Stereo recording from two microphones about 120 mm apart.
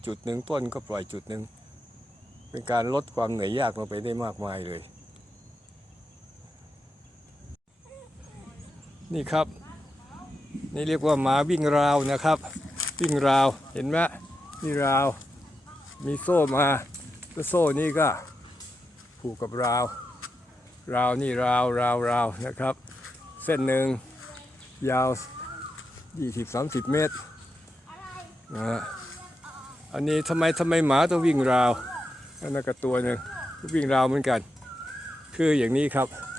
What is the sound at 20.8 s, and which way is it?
Speech, 15° left (ahead or behind).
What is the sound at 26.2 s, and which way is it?
Speech, 20° left (ahead or behind).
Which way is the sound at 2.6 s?
35° right (ahead or behind).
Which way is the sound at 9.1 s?
5° right (ahead or behind).